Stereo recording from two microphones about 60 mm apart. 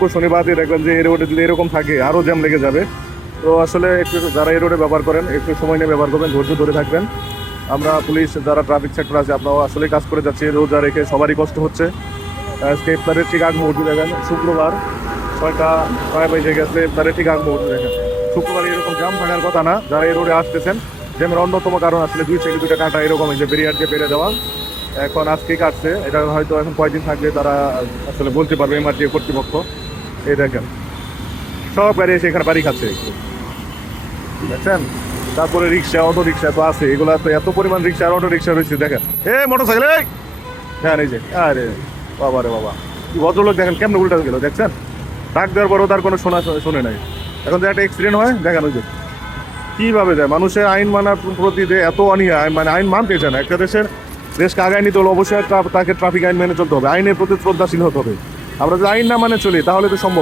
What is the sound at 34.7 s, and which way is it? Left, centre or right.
Speech, left.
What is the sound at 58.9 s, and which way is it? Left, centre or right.
Speech, centre.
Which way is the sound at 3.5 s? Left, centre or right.
Centre.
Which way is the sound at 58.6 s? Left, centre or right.
Centre.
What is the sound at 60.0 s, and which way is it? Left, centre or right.
Speech, centre.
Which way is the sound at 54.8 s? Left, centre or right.
Centre.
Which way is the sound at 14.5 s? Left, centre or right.
Centre.